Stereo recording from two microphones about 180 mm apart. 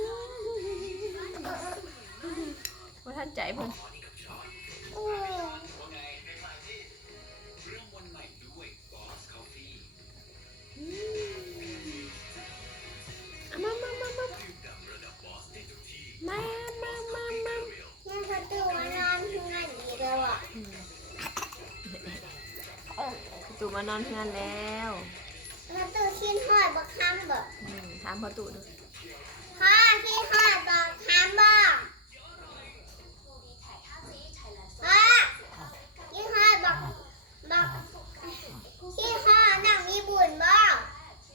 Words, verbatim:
ว่าท่านใจเพิ่นมามามามามามามามาน่าจะตื่นมานอนที่นั่นอีกแล้วอ่ะตู่มานอนที่นั่นแล้วแล้วตู่ชิ้นหอยบักคำบ่ถามพ่อตู่ดูพ่อชิ้นหอยบักคำบ่พ่อชิ้นหอยบักบักชิ้นหอยนั่งมีบุญบ่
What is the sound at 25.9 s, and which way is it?
A child's voice, 60° right (ahead or behind).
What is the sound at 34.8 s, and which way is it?
Babbling, 60° right (ahead or behind).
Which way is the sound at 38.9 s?
60° right (ahead or behind).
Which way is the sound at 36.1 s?
60° right (ahead or behind).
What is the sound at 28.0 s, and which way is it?
Speech, 5° right (ahead or behind).